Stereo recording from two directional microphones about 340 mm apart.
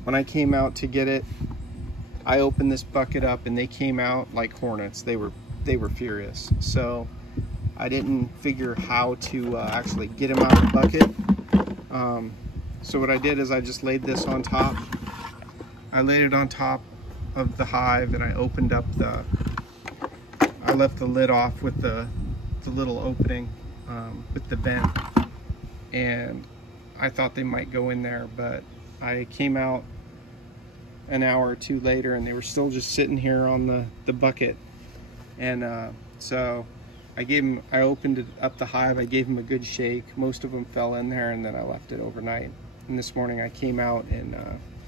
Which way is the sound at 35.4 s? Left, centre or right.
Centre.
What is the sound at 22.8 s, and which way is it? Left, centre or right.
Speech, centre.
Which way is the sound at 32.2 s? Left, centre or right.
Centre.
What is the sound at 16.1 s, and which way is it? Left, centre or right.
Speech, centre.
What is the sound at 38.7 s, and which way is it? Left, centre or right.
Speech, centre.